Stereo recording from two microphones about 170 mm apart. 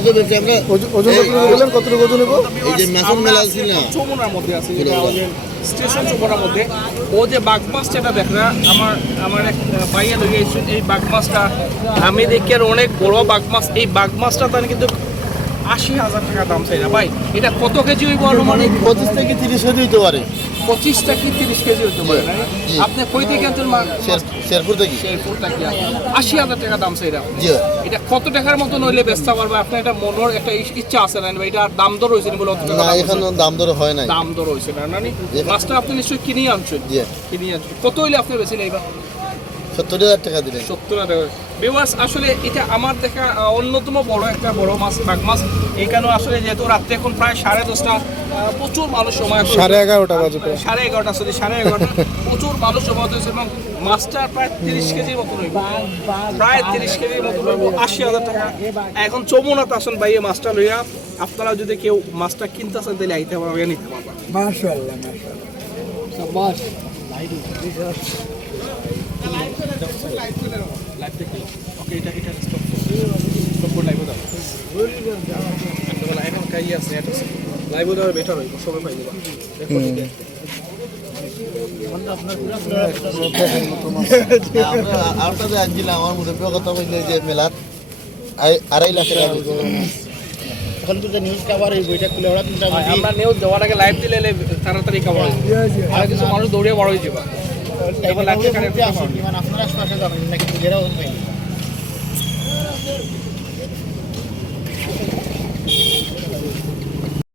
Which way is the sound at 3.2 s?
70° left (ahead or behind).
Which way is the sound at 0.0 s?
65° left (ahead or behind).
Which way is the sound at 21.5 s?
10° right (ahead or behind).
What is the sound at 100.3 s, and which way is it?
Speech, 45° left (ahead or behind).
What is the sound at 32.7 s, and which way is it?
A man's voice, 5° left (ahead or behind).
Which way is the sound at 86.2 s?
45° left (ahead or behind).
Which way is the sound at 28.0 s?
25° right (ahead or behind).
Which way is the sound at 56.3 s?
70° left (ahead or behind).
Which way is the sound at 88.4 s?
50° left (ahead or behind).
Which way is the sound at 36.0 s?
30° right (ahead or behind).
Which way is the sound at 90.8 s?
55° left (ahead or behind).